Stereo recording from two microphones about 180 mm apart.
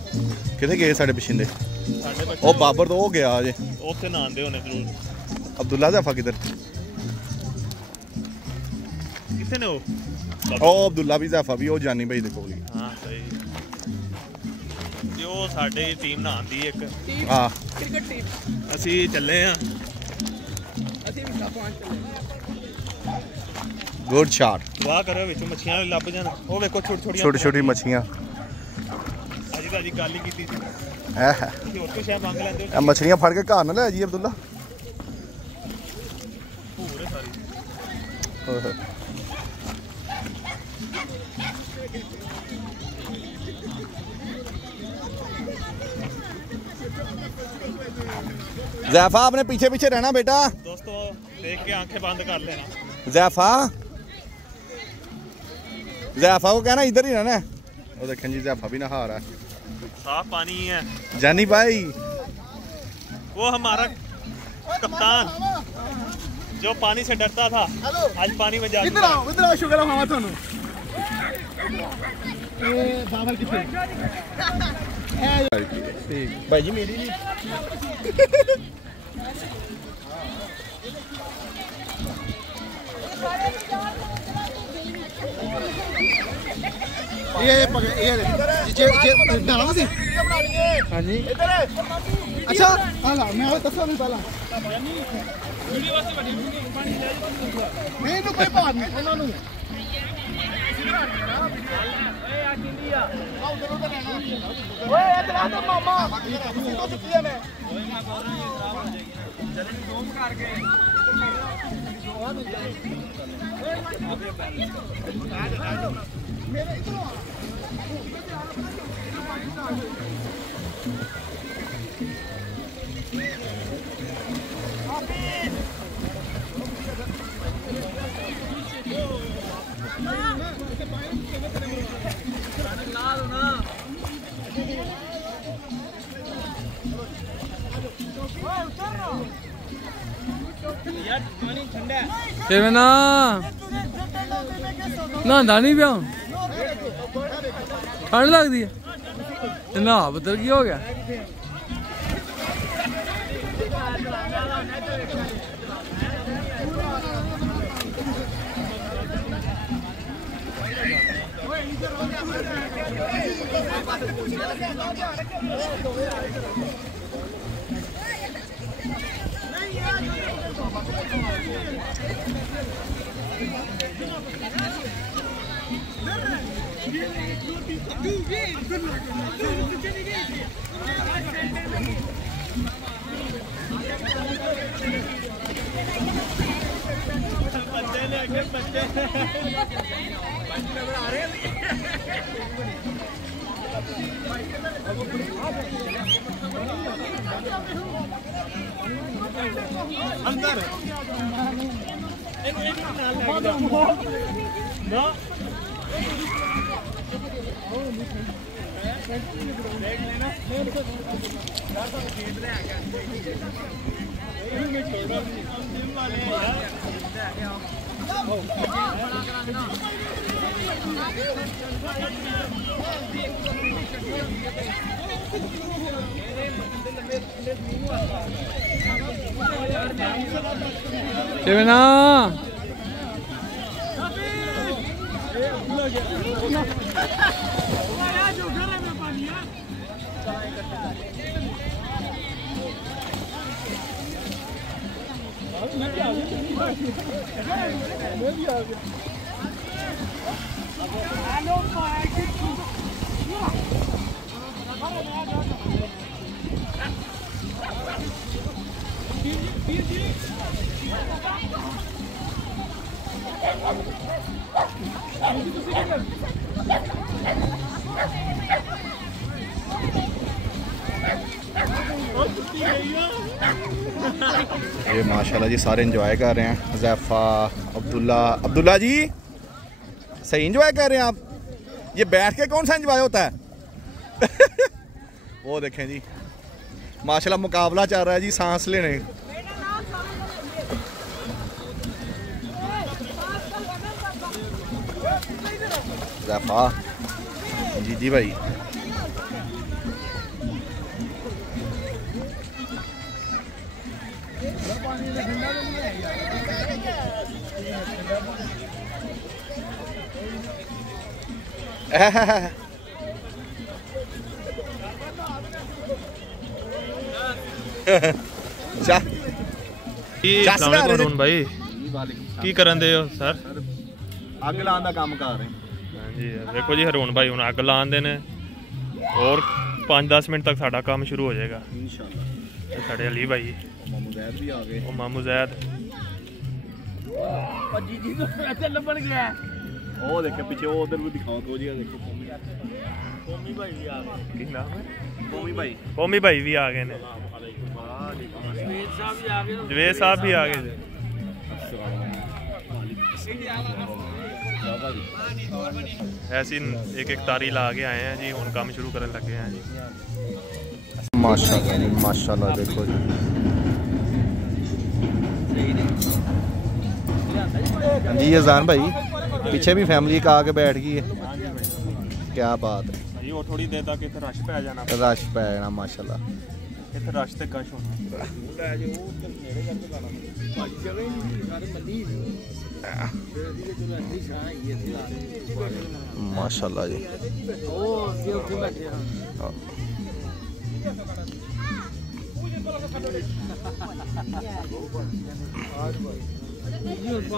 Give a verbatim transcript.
कितने गए साढ़े पिछिंदे ओ बाबर तो हो गया अजे उत्थे नांदे होने जरूर अब्दुल्ला ज़ैफ़ा किधर कितने ने ओ ओ अब्दुल्ला भी ज़ैफ़ा भी ओ जानी भाई देखो हां सही जो साडे टीम नांदी एक हां क्रिकेट टीम ਅਸੀਂ ਚੱਲੇ ਆ ਅਸੀਂ ਵੀ ਪਹੁੰਚ ਚੱਲੇ गुड शॉट वाह करो विच मछलियां लभ जान ओ देखो छोटी छोटी छोटी छोटी मछलियां अजी तो अजी गल ही कीती सी है है और कुछ है मांग लेंदे ए मछलियां फड़ के घर ना ले जी अब्दुल्ला पूरे सारी ओहो ज़ैफ़ा आपने पीछे पीछे रहना बेटा दोस्तों देख के आंखें बंद कर लेना ज़ैफ़ा ज़ैफ़ा को कहना इधर ही रहना है वो देखें जी ज़ैफ़ा भी नहा रहा है साफ पानी है जानी भाई वो हमारा कप्तान जो पानी से डरता था आज पानी में जा इधर आओ इधर आओ शुक्र है मामा थानू ए बाबर किथे ठीक भाई जी मेरी नहीं ये ये ये जे जे डाला सी हां जी इधर अच्छा हां मैं दसो नहीं पहला वीडियो वास्ते बड़ी पानी ले नहीं तो कोई बात नहीं ਉਹਨਾਂ ਨੂੰ ਓਏ ਆ ਕਿੰਦੀ ਆ ਆ ਉਧਰ ਉਧਰ ਰਹਿਣਾ ਓਏ ਇਧਰ ਆ ਤੇ ਮਾਮਾ ਕਿਤੋਂ ਚੁੱਕੀਆਂ ਨੇ ਓਏ ਮੈਂ ਬੋਲ ਰਿਹਾ ਇਹ ਖਰਾਬ ਹੋ ਜਾਏਗੀ ਜਲਦੀ ਜ਼ੂਮ ਕਰਕੇ मेरे इधर ना नहांदा नहीं पिया ठंड लगती है नहा बदल की हो गया अंदर ना शिवना ये माशाल्लाह जी सारे इंजॉय कर रहे हैं। हुज़ैफा, अब्दुल्ला अब्दुल्ला जी सही इंजॉय कर रहे हैं आप। ये बैठ के कौन सा इंजॉय होता है? वो देखें जी माशाल्लाह मुकाबला चल रहा है जी सांस लेने। हुज़ैफा जी जी भाई भाई की करन दे हो सर? अग लाने का काम कर रहे हैं जी। देखो जी हरून भाई हुण अग लान दे ने और पाँच दस मिनट तक साडा काम शुरू हो जाएगा इंशाअल्लाह। साडे अली भाई मामू जैद भी आ गए। ओ मामू जैद जी जी तो ऐसे लपड़ गया। ओ देखे पीछे वो उधर भी दिखाओ तो जी देखो कोमी कोमी भाई भी आ गए। की नाम है? कोमी भाई कोमी भाई भी आ गए ने। जवेद साहब भी आ गए। जवेद साहब भी आ गए। ऐसी एक एक तारी ला के आए हैं जी। हुण काम शुरू करने लगे हैं जी। माशाल्लाह जी माशाल्लाह देखो जी जी अजान भाई पीछे भी फैमिली का आके बैठ गई है। क्या बात है जी। वो थोड़ी देर तक इधर रश पै जाना। रश पै जाना माशाल्लाह। इधर रश ते कश होना। माशाल्लाह जी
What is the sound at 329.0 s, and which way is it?
Speech, 90° left.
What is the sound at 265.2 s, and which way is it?
Speech, 25° right (ahead or behind).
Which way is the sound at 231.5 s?
5° right (ahead or behind).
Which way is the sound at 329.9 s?
15° left (ahead or behind).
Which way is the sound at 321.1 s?
15° left (ahead or behind).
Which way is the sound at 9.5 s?
65° left (ahead or behind).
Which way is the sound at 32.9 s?
10° left (ahead or behind).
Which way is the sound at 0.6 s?
5° left (ahead or behind).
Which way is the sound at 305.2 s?
90° left.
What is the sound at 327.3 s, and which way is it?
Speech, 5° left (ahead or behind).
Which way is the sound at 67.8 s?
25° left (ahead or behind).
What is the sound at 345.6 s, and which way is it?
Speech, 20° left (ahead or behind).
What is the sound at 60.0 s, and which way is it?
Speech, 35° left (ahead or behind).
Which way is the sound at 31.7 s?
50° left (ahead or behind).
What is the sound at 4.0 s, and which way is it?
Speech, 45° left (ahead or behind).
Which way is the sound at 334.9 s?
Centre (ahead or behind).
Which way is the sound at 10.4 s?
10° left (ahead or behind).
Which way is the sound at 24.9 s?
60° left (ahead or behind).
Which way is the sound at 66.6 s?
45° left (ahead or behind).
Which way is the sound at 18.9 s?
70° left (ahead or behind).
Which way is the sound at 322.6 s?
Centre (ahead or behind).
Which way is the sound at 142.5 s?
5° left (ahead or behind).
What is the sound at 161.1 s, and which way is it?
Boat, 15° right (ahead or behind).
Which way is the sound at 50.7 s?
55° left (ahead or behind).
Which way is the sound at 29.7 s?
45° left (ahead or behind).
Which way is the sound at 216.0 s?
30° right (ahead or behind).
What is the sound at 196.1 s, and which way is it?
Speech, 60° left (ahead or behind).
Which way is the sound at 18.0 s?
35° right (ahead or behind).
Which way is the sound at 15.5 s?
35° left (ahead or behind).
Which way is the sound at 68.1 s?
50° left (ahead or behind).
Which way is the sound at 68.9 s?
30° left (ahead or behind).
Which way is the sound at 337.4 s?
40° left (ahead or behind).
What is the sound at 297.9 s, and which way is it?
Speech, centre (ahead or behind).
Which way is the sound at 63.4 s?
40° left (ahead or behind).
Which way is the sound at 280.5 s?
5° left (ahead or behind).